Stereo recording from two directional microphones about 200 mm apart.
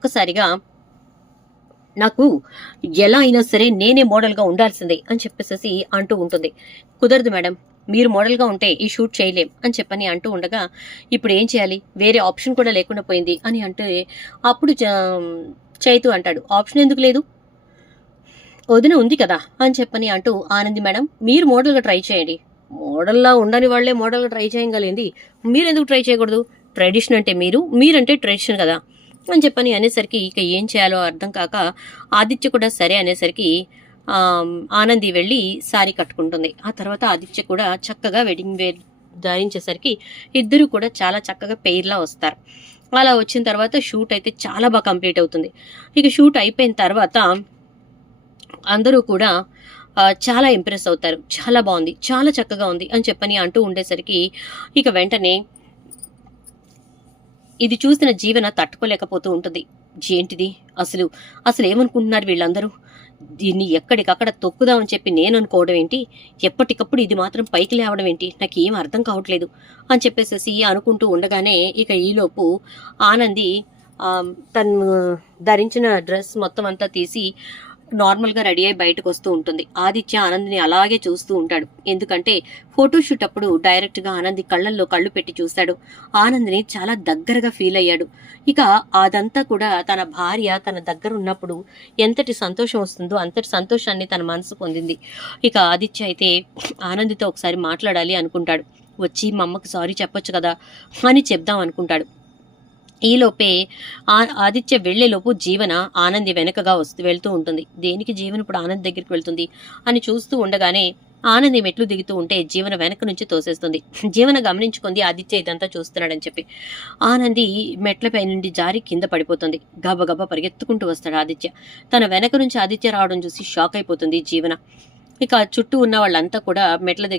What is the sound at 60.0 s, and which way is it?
Speech, 40° right (ahead or behind).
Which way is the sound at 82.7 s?
10° right (ahead or behind).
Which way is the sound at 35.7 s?
15° left (ahead or behind).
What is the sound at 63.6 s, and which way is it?
Speech, centre (ahead or behind).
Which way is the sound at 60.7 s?
Centre (ahead or behind).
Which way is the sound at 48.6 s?
Centre (ahead or behind).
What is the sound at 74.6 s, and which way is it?
A woman's voice, 10° left (ahead or behind).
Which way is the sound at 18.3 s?
10° right (ahead or behind).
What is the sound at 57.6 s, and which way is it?
Speech, centre (ahead or behind).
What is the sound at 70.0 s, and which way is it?
A woman's voice, 35° right (ahead or behind).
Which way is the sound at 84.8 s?
10° right (ahead or behind).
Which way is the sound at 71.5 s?
20° right (ahead or behind).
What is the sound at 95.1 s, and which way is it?
A woman's voice, centre (ahead or behind).